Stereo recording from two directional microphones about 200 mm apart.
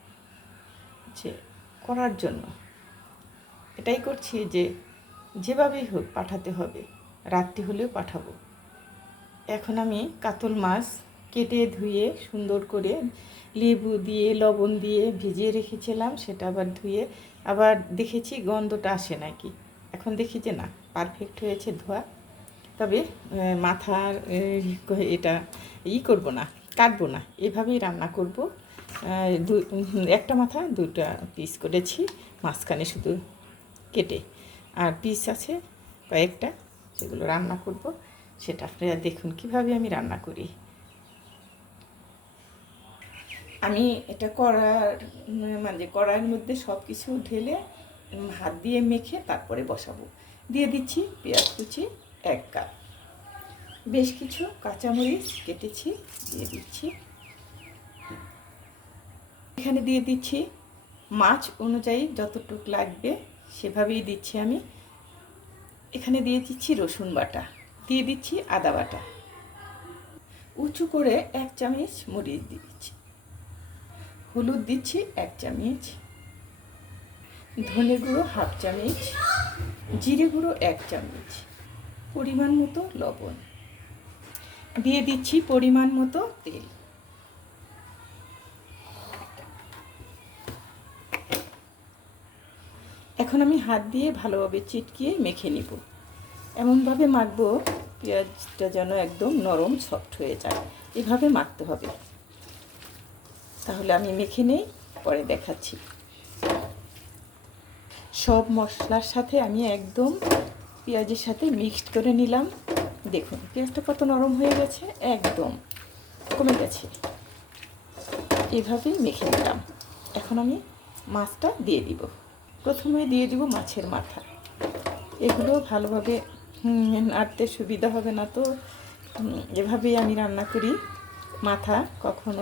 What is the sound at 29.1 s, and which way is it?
Speech, 30° left (ahead or behind).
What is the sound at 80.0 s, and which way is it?
Speech, 40° left (ahead or behind).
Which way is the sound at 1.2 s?
Centre (ahead or behind).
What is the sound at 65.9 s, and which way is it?
Speech, 40° left (ahead or behind).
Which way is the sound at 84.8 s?
30° left (ahead or behind).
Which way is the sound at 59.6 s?
40° left (ahead or behind).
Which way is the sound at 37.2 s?
20° left (ahead or behind).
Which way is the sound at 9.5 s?
Centre (ahead or behind).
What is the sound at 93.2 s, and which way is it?
Speech, 30° left (ahead or behind).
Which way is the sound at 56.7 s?
35° left (ahead or behind).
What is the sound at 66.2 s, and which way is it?
Speech, 40° left (ahead or behind).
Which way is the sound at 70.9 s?
40° left (ahead or behind).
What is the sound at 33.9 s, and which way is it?
Speech, 30° left (ahead or behind).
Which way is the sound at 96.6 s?
30° left (ahead or behind).